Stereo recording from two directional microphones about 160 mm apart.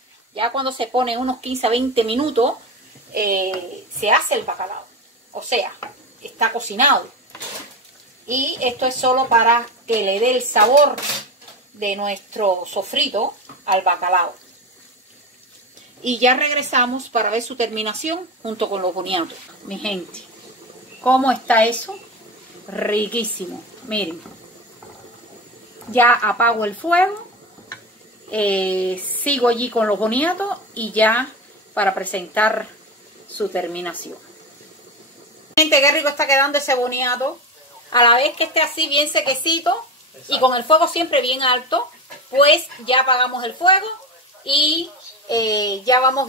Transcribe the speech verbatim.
Ya cuando se pone unos quince a veinte minutos, eh, se hace el bacalao. O sea, está cocinado. Y esto es solo para que le dé el sabor de nuestro sofrito al bacalao. Y ya regresamos para ver su terminación junto con los boniatos. Mi gente, ¿cómo está eso? Riquísimo. Miren. Ya apago el fuego. Eh, sigo allí con los boniatos y ya para presentar su terminación. Gente, qué rico está quedando ese boniato. A la vez que esté así bien sequecito y con el fuego siempre bien alto, pues ya apagamos el fuego y eh, ya vamos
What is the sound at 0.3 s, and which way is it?
Speech, 30° right (ahead or behind).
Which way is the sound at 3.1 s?
65° right (ahead or behind).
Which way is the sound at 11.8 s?
50° right (ahead or behind).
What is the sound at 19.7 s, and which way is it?
A woman's voice, 5° left (ahead or behind).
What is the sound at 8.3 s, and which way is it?
A woman's voice, 55° right (ahead or behind).